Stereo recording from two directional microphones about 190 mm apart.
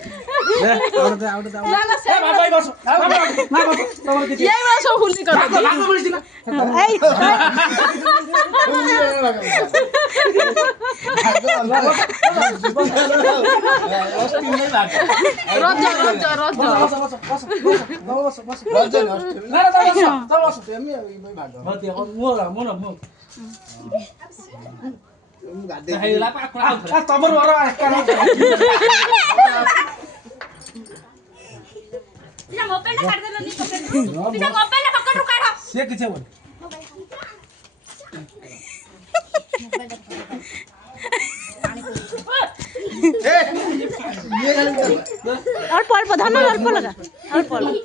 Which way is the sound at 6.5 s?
Centre (ahead or behind).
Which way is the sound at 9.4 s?
5° left (ahead or behind).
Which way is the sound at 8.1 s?
25° left (ahead or behind).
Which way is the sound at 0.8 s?
10° left (ahead or behind).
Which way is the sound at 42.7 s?
Centre (ahead or behind).